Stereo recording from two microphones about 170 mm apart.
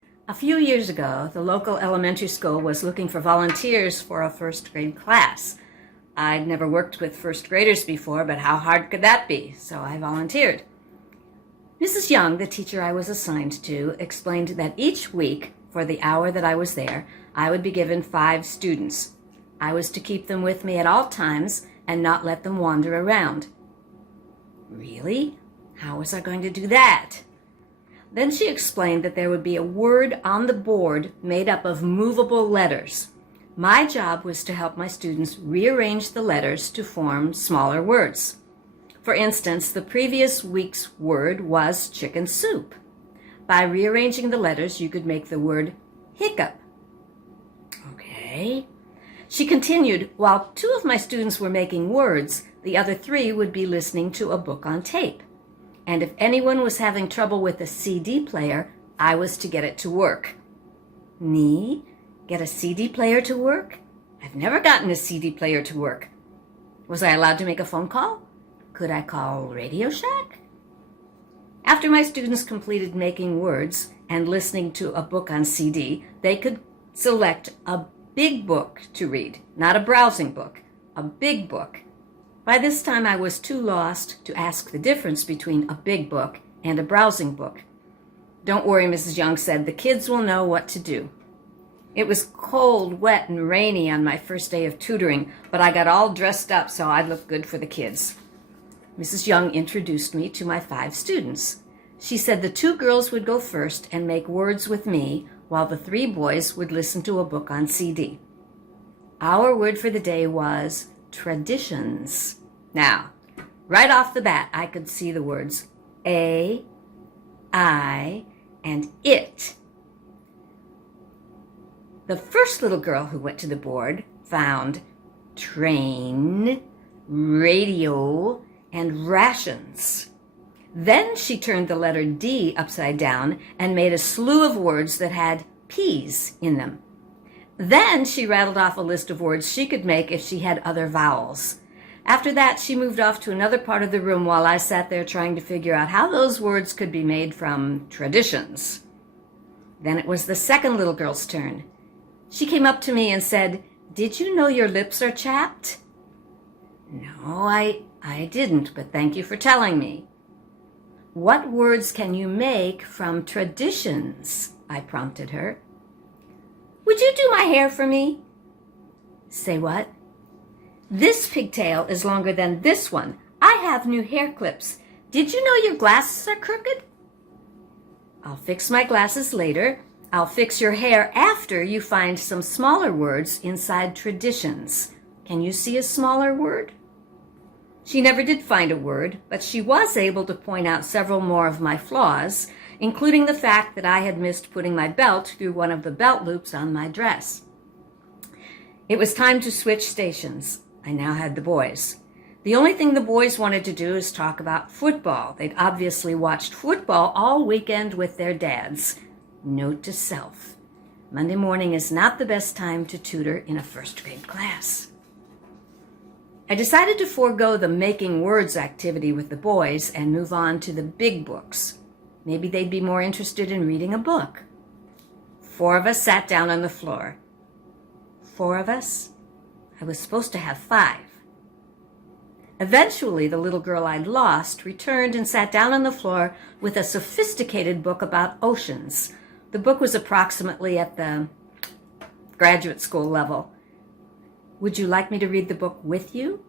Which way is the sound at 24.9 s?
10° right (ahead or behind).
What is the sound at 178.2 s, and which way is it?
A woman's voice, 10° right (ahead or behind).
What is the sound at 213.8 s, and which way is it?
Speech, 20° right (ahead or behind).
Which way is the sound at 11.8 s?
10° right (ahead or behind).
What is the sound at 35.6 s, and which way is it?
Speech, 15° right (ahead or behind).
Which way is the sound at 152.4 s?
15° right (ahead or behind).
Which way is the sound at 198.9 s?
10° right (ahead or behind).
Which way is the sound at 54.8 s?
10° right (ahead or behind).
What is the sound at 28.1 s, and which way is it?
Speech, 10° right (ahead or behind).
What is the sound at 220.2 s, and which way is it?
Speech, 35° right (ahead or behind).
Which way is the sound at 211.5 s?
15° right (ahead or behind).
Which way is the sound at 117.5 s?
10° right (ahead or behind).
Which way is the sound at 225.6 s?
10° right (ahead or behind).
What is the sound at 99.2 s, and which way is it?
Speech, 15° right (ahead or behind).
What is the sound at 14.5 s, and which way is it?
Speech, 15° right (ahead or behind).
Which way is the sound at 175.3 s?
15° right (ahead or behind).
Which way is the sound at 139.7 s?
10° right (ahead or behind).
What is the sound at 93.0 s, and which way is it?
Speech, 20° right (ahead or behind).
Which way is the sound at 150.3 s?
15° right (ahead or behind).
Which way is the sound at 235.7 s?
35° right (ahead or behind).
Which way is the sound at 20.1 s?
15° right (ahead or behind).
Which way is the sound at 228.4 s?
30° right (ahead or behind).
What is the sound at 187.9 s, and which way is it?
Speech, 10° right (ahead or behind).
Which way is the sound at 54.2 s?
25° right (ahead or behind).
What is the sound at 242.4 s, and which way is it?
Speech, 15° right (ahead or behind).